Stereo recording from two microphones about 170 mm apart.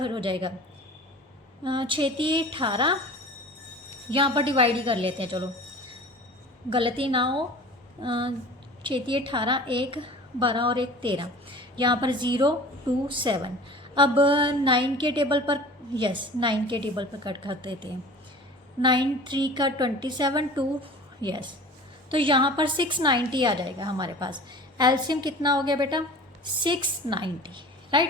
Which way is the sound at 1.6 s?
30° right (ahead or behind).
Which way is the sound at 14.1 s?
30° right (ahead or behind).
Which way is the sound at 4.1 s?
30° right (ahead or behind).